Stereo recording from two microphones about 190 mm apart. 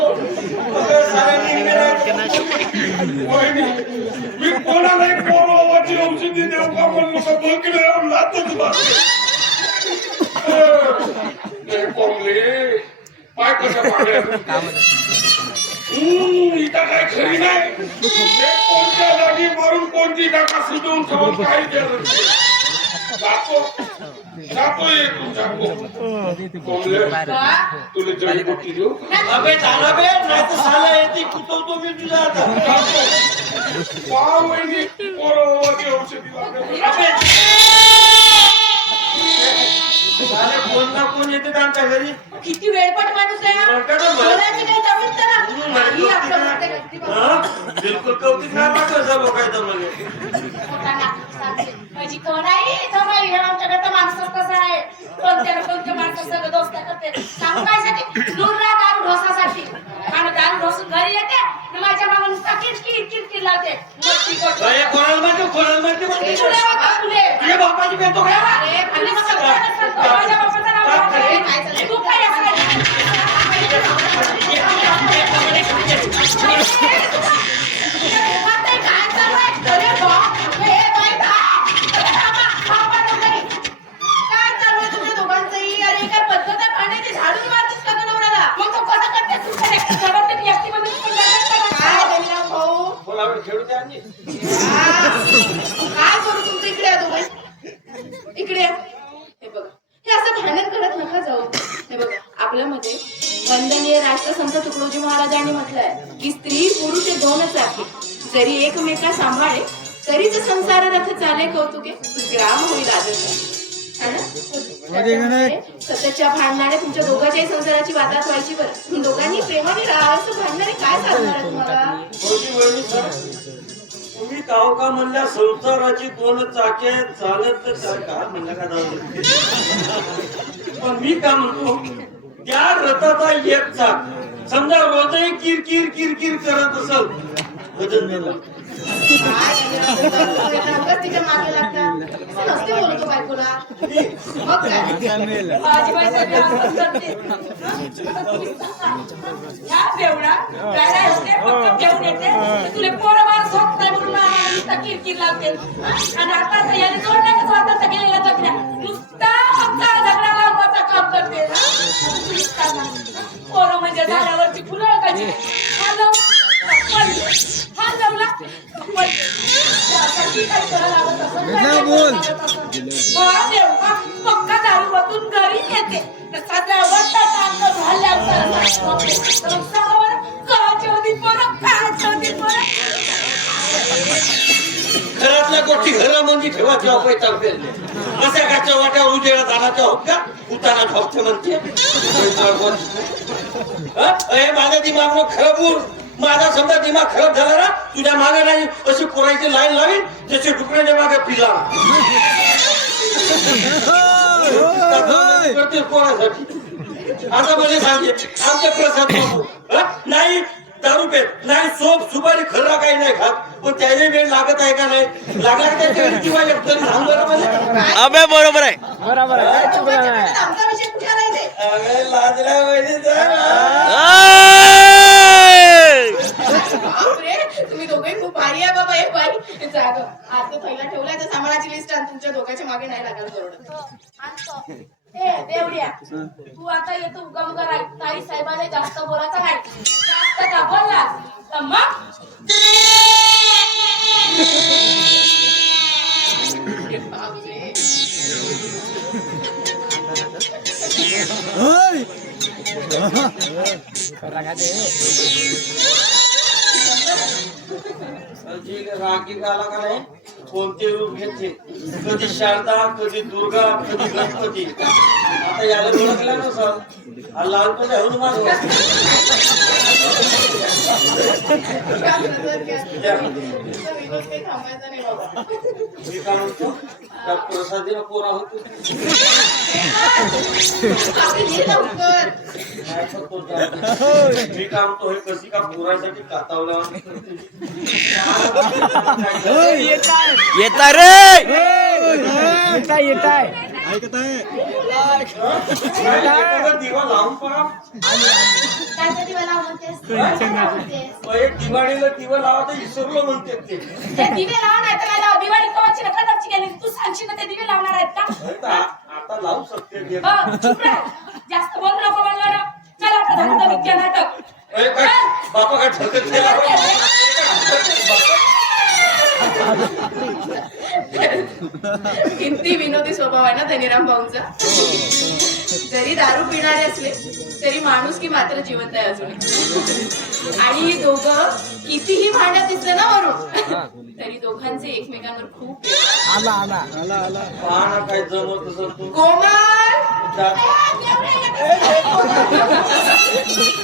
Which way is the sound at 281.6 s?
65° right (ahead or behind).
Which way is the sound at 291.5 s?
55° right (ahead or behind).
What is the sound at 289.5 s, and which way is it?
Speech, 60° right (ahead or behind).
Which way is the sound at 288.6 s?
35° right (ahead or behind).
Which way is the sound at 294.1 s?
35° right (ahead or behind).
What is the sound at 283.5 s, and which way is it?
Speech, 65° right (ahead or behind).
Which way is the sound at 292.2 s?
35° right (ahead or behind).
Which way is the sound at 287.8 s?
60° right (ahead or behind).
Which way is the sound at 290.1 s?
20° right (ahead or behind).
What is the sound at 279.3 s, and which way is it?
Speech, 65° left (ahead or behind).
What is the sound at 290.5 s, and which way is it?
Speech, centre (ahead or behind).